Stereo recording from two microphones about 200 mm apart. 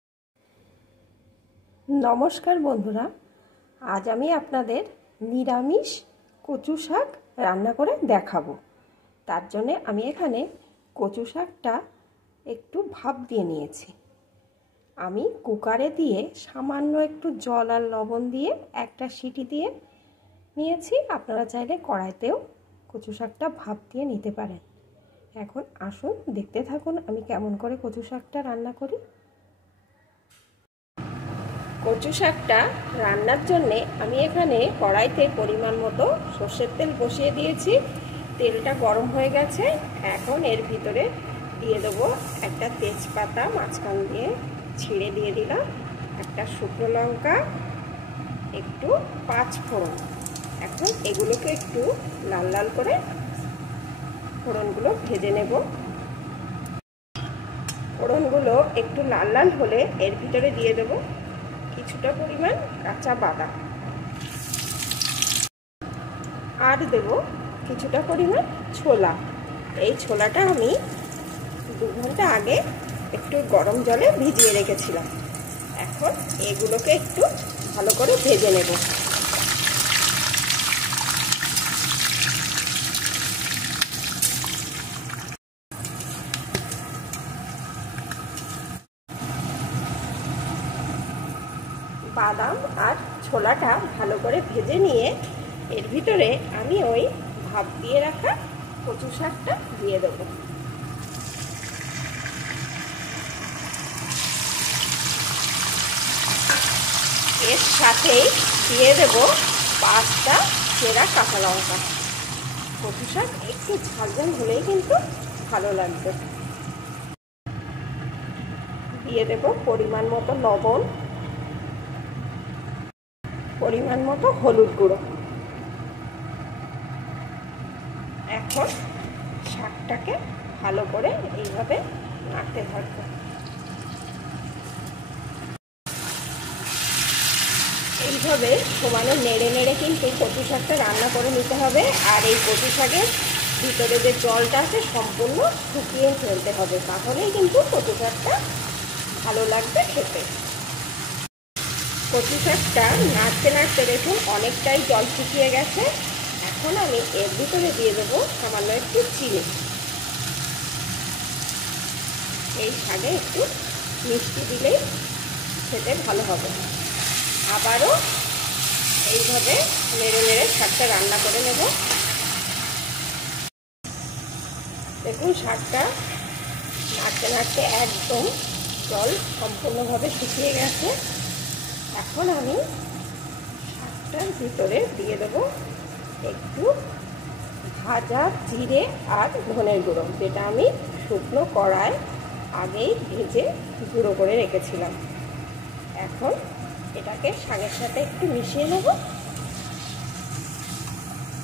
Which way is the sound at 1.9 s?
15° left (ahead or behind).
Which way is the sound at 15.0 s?
20° left (ahead or behind).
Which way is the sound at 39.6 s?
40° left (ahead or behind).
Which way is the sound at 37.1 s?
30° left (ahead or behind).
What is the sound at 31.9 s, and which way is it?
A woman's voice, 35° left (ahead or behind).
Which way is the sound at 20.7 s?
20° left (ahead or behind).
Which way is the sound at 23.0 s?
15° left (ahead or behind).